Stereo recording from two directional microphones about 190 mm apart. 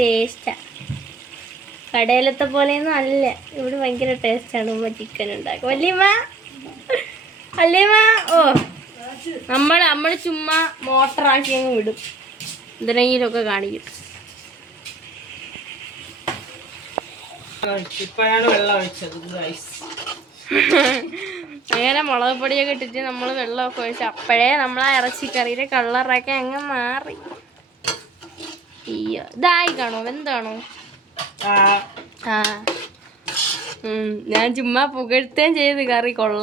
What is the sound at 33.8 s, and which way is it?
Speech, centre (ahead or behind).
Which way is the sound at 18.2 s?
60° left (ahead or behind).